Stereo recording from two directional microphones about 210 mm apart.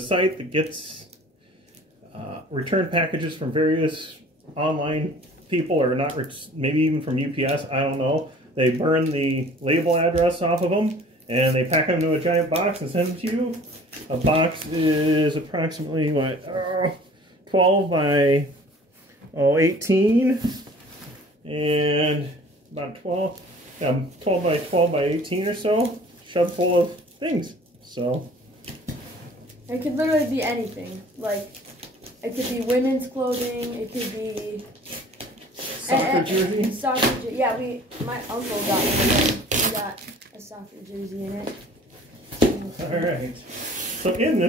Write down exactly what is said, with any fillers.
site that gets uh, return packages from various online people, or not, maybe even from U P S, I don't know. They burn the label address off of them, and they pack them into a giant box and send them to you. A box is approximately, what, oh, twelve by oh, eighteen, and about twelve, yeah, twelve by twelve by eighteen or so, shoved full of things. So it could literally be anything. Like, it could be women's clothing. It could be soccer jersey. Soccer jersey. Yeah, we. My uncle got one. He got a soccer jersey in it. All right. So in this.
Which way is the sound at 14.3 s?
25° right (ahead or behind).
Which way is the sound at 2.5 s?
25° right (ahead or behind).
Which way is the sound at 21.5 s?
25° right (ahead or behind).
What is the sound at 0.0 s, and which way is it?
Speech, 25° right (ahead or behind).